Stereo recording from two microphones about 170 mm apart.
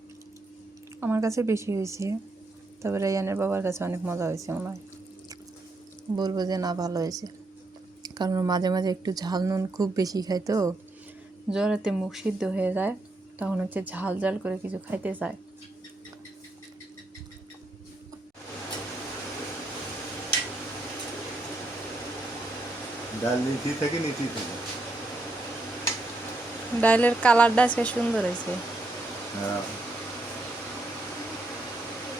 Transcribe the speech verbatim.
আমার কাছে বেশি হয়েছে, তবে রায়ানের বাবার কাছে অনেক মজা হয়েছে মনে হয়, বলবো যে না ভালো হয়েছে। কারণ মাঝে মাঝে একটু ঝাল নুন খুব বেশি খায়, তো জ্বরেতে মুখ সিদ্ধ হয়ে যায়, তখন হচ্ছে ঝাল ঝাল করে কিছু খাইতে চায়। ডাল নিচে থেকে নিচে থেকে ডালের কালারটা আজকে সুন্দর হয়েছে। হ্যাঁ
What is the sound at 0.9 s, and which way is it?
A woman's voice, 15° right (ahead or behind).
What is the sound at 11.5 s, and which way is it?
A woman's voice, 5° right (ahead or behind).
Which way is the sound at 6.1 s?
25° right (ahead or behind).